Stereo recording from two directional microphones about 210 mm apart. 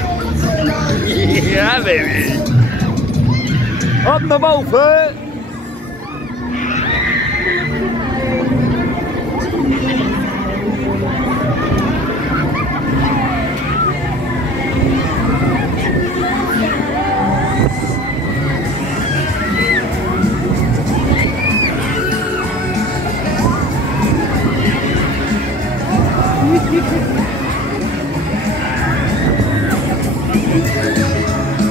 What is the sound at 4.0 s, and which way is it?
A man's voice, 10° left (ahead or behind).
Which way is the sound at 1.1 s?
10° right (ahead or behind).